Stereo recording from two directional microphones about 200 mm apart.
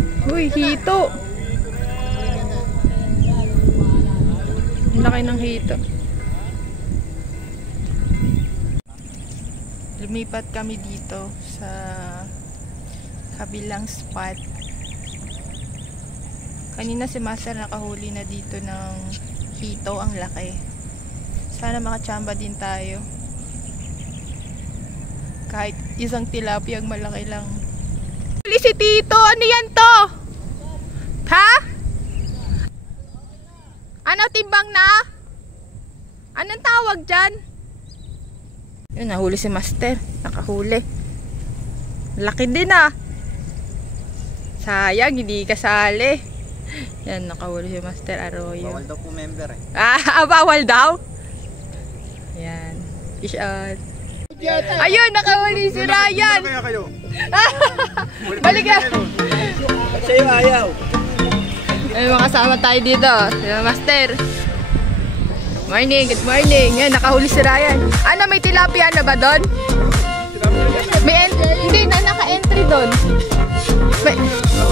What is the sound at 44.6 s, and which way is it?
Speech, centre (ahead or behind).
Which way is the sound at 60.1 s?
35° right (ahead or behind).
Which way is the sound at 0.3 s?
15° left (ahead or behind).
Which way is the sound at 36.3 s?
25° right (ahead or behind).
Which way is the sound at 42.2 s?
10° right (ahead or behind).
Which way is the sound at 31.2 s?
10° right (ahead or behind).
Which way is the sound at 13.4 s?
Centre (ahead or behind).